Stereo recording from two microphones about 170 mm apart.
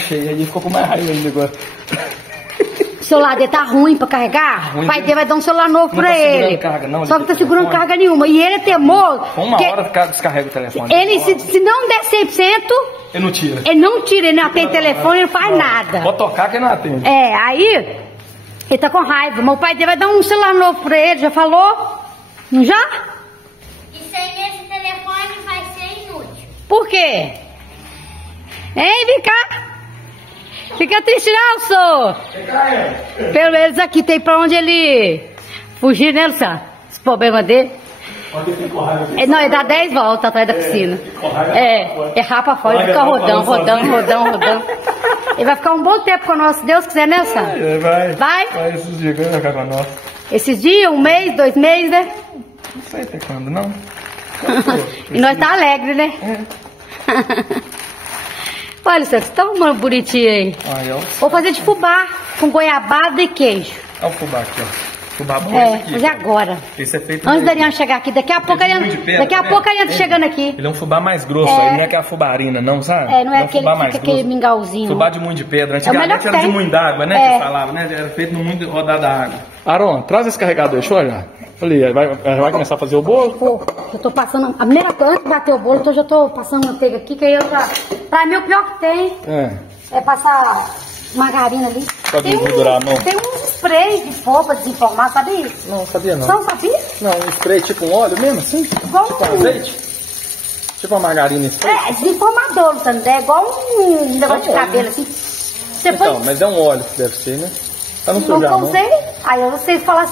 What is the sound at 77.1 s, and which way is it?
A man's voice, centre (ahead or behind).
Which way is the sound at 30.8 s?
5° right (ahead or behind).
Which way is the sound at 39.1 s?
5° right (ahead or behind).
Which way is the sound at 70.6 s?
35° right (ahead or behind).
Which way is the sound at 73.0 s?
5° left (ahead or behind).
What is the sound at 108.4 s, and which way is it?
Speech, 5° right (ahead or behind).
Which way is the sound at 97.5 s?
10° right (ahead or behind).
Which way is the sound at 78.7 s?
Centre (ahead or behind).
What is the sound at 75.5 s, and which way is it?
A man's voice, 20° right (ahead or behind).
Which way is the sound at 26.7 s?
Centre (ahead or behind).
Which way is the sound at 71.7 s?
50° right (ahead or behind).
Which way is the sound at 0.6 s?
5° left (ahead or behind).